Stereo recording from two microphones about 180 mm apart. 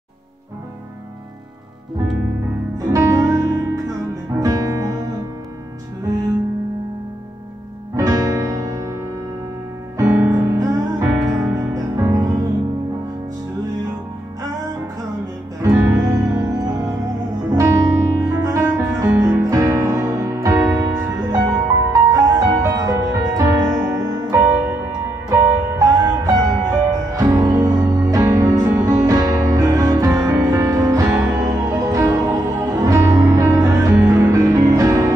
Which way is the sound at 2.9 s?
20° right (ahead or behind).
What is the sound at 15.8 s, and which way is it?
Music, 15° right (ahead or behind).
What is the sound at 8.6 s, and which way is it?
Music, 20° right (ahead or behind).